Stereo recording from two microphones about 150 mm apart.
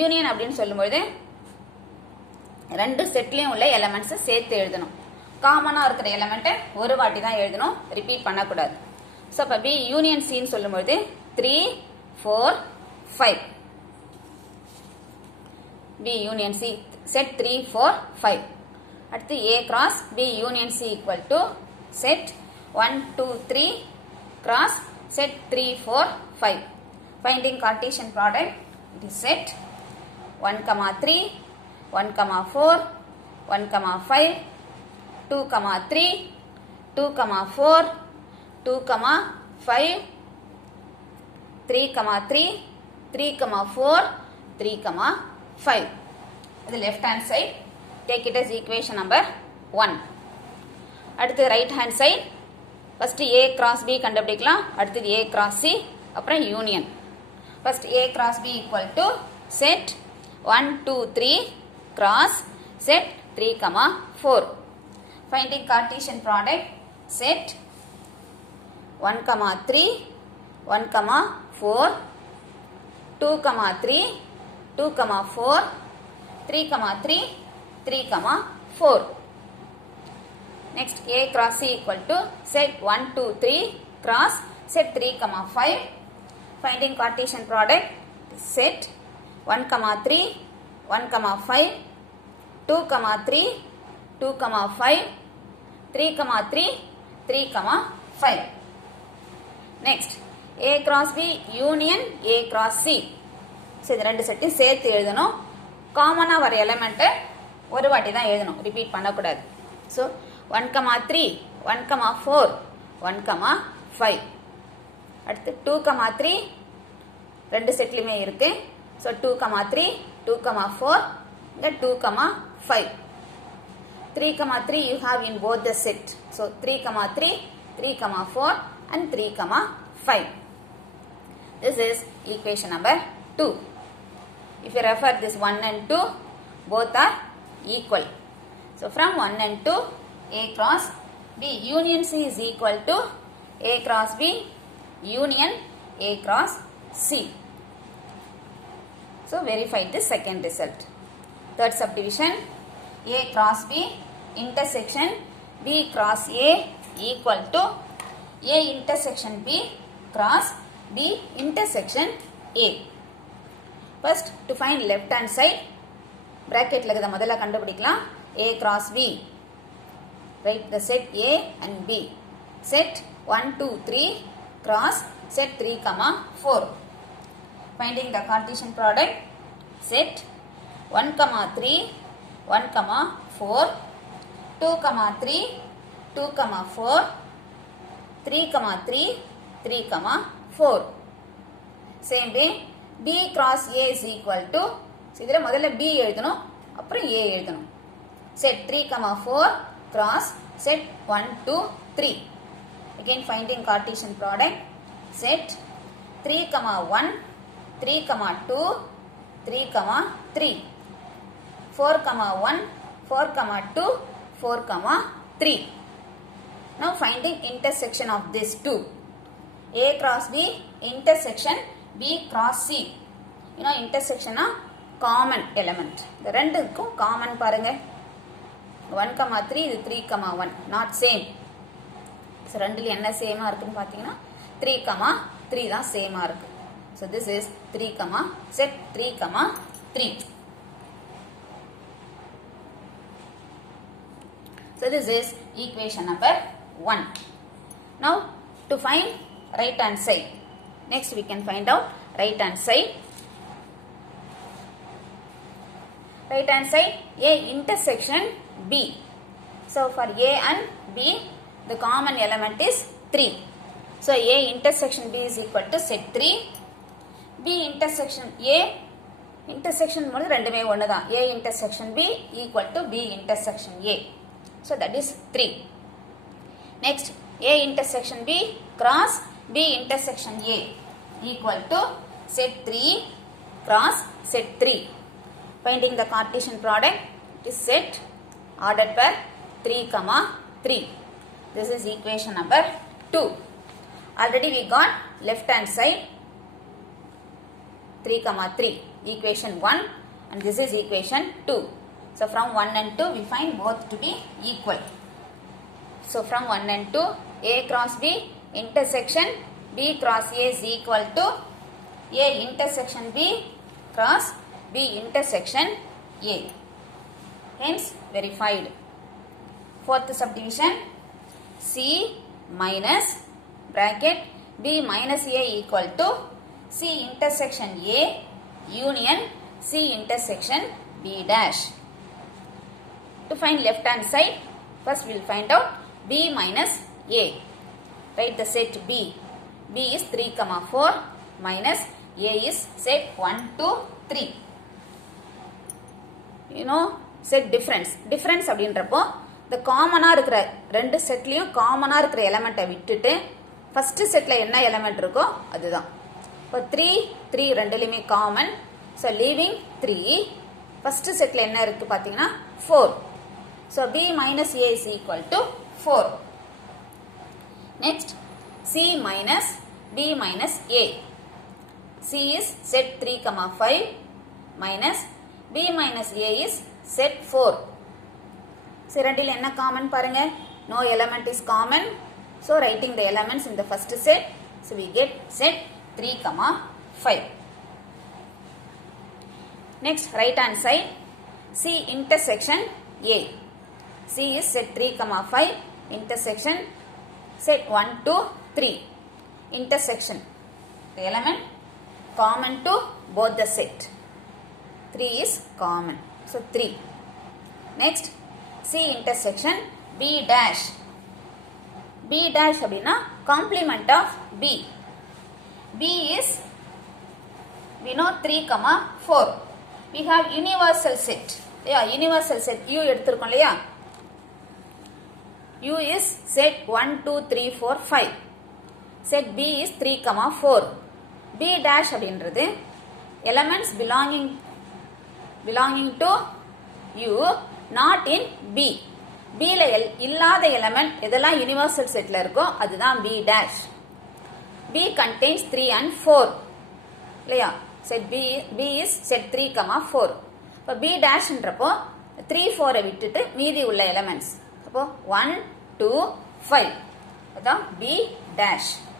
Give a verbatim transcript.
Union அப்படின்னு சொல்லும்போது ரெண்டு செட்லயும் உள்ள எலிமெண்ட்ஸ் சேர்த்து எழுதணும். காமனா இருக்கிற எலிமெண்ட் ஒரு வாட்டி தான் எழுதணும், ரிப்பீட் பண்ணக்கூடாது. ஸோ இப்போ பி யூனியன் சின்னு சொல்லும்போது three four five. B union C set three four five. அடுத்து A cross B union C equal to set one two three cross set three four five. Finding Cartesian product, it is set one comma three, one comma four, one comma five, two comma three, two comma four, two comma five, three comma three, three comma four, three comma five. The left hand side, take it as equation number one. At the right hand side, first A cross B கண்டுபிடிக்கலாம், அடுத்து A cross C, அப்புறம் union. First A cross B equal to set one two three cross set three comma four. Finding Cartesian product, set one comma three, one comma four, two comma three, two comma four, three comma three, three comma four. Next A cross C equal to set one two three cross set three comma five. Finding Cartesian product, set one comma three, one comma five, two comma three, two comma five, three comma three, three comma five. Next A cross B union A cross C. So இது ரெண்டு செட்டையும் சேர்த்து எழுதணும். காமனா வர element ஒரு வாட்டி தான் எழுதணும், ரிப்பீட் பண்ணக்கூடாது. So one comma three, one comma four, one comma five. அடுத்து டூ கமா த்ரீ ரெண்டு செட்லையுமே இருக்கு. So two comma three, two comma four, இந்த two comma five. Three comma three you have in both the set. So three comma three, three comma four and three comma five. This is equation number two. If you refer this one and two, both are equal. So from one and two, A cross B union C is equal to A cross B union A cross C. So verify this second result. Third subdivision, A cross B intersection B cross A equal to A intersection B cross B intersection A. First to find left hand side, bracket la modala kandupidikalam. A cross B, write the set A and B. Set one two three cross set three comma four. Finding the Cartesian product, set one comma three, one comma four, two comma three, two comma four, three comma three, three comma four. Same way B cross A is equal to, இதல முதல்ல B எழுதணும், அப்புறம் A எழுதணும். Set three comma four cross set one two three. Again finding Cartesian product, set three comma one, three comma two, three comma three, four comma one, four comma two, four comma three. Now finding intersection of these two. A cross B intersection B cross C. You know intersection of common element. The ரெண்டுக்கும் common பாருங்க. one comma three இது three comma one, not same. So ரெண்டுல என்ன சேமா இருக்குன்னு பாத்தீங்கன்னா three comma three தான் சேமா இருக்கு. So this is three comma set three comma three. So this is equation number one. Now to find right hand side, next we can find out right hand side. Right hand side, A intersection B. So for A and B, the common element is three. So A intersection B is equal to set three. B intersection A intersection modu rendume one da. A intersection B equal to B intersection A. So that is three. Next, A intersection B cross B intersection A equal to set three cross set three. Finding the Cartesian product, it is set ordered pair three comma three. This is equation number two. Already we got left hand side three comma three, equation one, and this is equation two. So from one and two we find both to be equal. So from one and two, A cross B intersection B cross A is equal to A intersection B cross B intersection A. Hence verified. Fourth subdivision, C minus bracket B minus A equal to C intersection A union C intersection B dash. To find left hand side, first we will find out B minus A. Write the set B. B is three comma four minus A is set one, two, three. You know, set difference. Difference அப்படின்றப்போ the common ஆ இருக்கிற ரெண்டு செட்லயும் common ஆ இருக்கிற எலிமெண்ட்டை விட்டுட்டு first செட்ல என்ன element இருக்கோ அதுதான். இப்போ three, three ரெண்டுலயுமே common. So leaving three, first செட்ல என்ன இருக்கு பாத்தீங்கன்னா four. So B minus A is equal to four. Next, C minus B minus A. C is set three comma five minus B minus A is set four. So ரெண்டில என்ன common பாருங்க? No element is common. So writing the elements in the first set. So we get set three comma five. Next, right hand side, C intersection A. C is set three comma five intersection set one, two, three. Intersection, the element common to both the set. three is common. So three. Next, C intersection B dash. B dash அப்படினா complement of B. B is, we know three comma four. We have universal set. Yeah, universal set. U எடுத்திருக்கோம் இல்லையா? U is set one, two, three, four, five. Set B is three comma four. B dash அப்படின்றது elements belonging belonging to U, not in B. B ல இல்லாத element எதெல்லாம் universal setல இருக்கோ அதுதான் B dash. B contains three and four. இல்லையா? Set B, B is set three comma four. இப்போ B dash ன்றப்போ three, four விட்டுட்டு மீதி உள்ள elements. அப்போ one, two, five. அதான் B dash.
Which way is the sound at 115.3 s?
15° left (ahead or behind).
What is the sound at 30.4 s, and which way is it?
A woman's voice, 15° left (ahead or behind).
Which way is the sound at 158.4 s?
25° left (ahead or behind).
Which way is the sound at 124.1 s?
15° left (ahead or behind).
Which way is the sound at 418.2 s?
15° left (ahead or behind).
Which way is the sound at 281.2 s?
25° left (ahead or behind).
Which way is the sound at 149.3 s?
10° left (ahead or behind).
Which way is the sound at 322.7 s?
20° left (ahead or behind).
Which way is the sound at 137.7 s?
15° left (ahead or behind).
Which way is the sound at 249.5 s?
30° left (ahead or behind).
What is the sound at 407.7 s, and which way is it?
A woman's voice, 20° left (ahead or behind).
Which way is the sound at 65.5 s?
25° left (ahead or behind).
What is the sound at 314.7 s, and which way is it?
A woman's voice, 10° left (ahead or behind).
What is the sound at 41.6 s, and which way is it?
A woman's voice, 15° left (ahead or behind).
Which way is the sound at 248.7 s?
15° left (ahead or behind).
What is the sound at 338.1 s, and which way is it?
A woman's voice, 20° left (ahead or behind).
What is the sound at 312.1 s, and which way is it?
A woman's voice, 30° left (ahead or behind).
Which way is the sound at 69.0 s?
20° left (ahead or behind).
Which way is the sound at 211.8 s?
20° left (ahead or behind).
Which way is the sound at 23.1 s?
15° left (ahead or behind).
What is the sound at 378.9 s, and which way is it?
A woman's voice, 15° left (ahead or behind).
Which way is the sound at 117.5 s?
15° left (ahead or behind).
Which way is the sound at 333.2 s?
10° left (ahead or behind).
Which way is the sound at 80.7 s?
10° left (ahead or behind).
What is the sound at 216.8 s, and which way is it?
A woman's voice, 15° left (ahead or behind).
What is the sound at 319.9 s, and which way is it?
A woman's voice, 20° left (ahead or behind).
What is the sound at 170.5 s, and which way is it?
A woman's voice, 20° left (ahead or behind).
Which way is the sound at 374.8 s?
20° left (ahead or behind).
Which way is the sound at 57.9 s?
20° left (ahead or behind).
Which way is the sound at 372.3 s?
20° left (ahead or behind).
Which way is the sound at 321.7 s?
75° left (ahead or behind).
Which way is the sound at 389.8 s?
10° left (ahead or behind).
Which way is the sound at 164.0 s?
20° left (ahead or behind).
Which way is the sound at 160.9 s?
20° left (ahead or behind).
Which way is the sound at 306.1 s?
10° left (ahead or behind).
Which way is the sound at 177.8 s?
30° left (ahead or behind).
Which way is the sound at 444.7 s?
15° left (ahead or behind).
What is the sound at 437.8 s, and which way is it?
A woman's voice, 15° left (ahead or behind).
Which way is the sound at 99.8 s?
10° left (ahead or behind).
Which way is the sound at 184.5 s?
25° left (ahead or behind).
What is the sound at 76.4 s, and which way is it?
A woman's voice, 25° left (ahead or behind).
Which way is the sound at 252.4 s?
10° left (ahead or behind).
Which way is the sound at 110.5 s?
10° left (ahead or behind).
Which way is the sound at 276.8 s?
Centre (ahead or behind).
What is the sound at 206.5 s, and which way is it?
A woman's voice, 20° left (ahead or behind).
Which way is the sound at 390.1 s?
10° left (ahead or behind).